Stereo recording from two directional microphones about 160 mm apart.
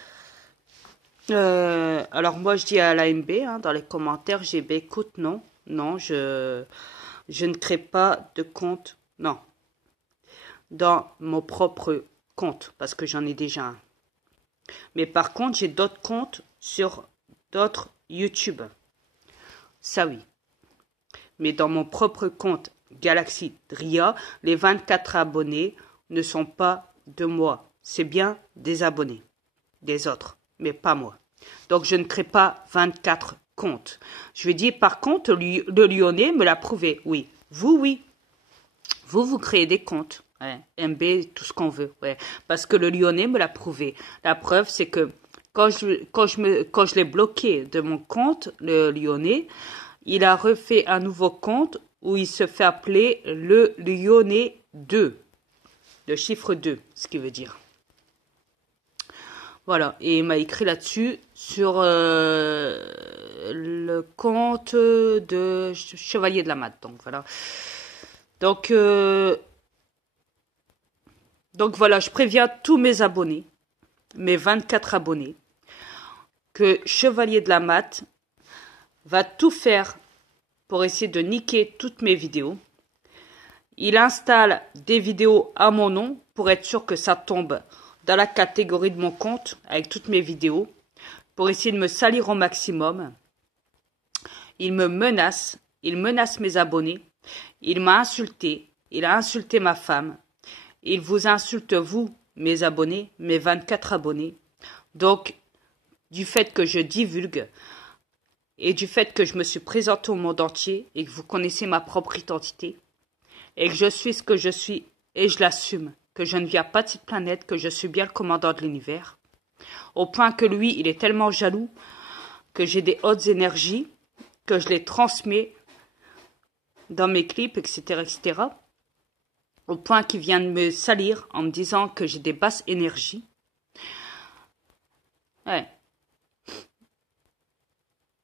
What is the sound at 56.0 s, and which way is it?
Speech, 20° right (ahead or behind).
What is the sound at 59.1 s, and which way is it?
Speech, 15° right (ahead or behind).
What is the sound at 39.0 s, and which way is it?
Speech, 30° right (ahead or behind).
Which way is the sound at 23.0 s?
15° right (ahead or behind).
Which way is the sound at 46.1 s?
15° right (ahead or behind).